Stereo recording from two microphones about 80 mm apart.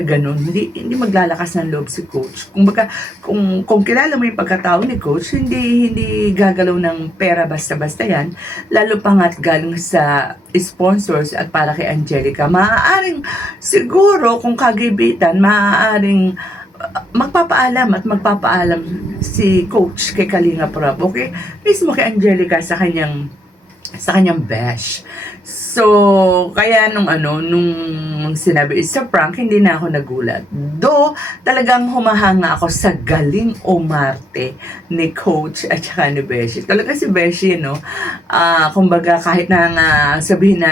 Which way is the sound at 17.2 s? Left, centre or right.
Right.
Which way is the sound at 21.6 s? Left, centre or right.
Right.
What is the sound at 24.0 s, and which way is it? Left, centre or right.
Speech, right.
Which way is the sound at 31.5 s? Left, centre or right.
Right.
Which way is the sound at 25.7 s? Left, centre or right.
Right.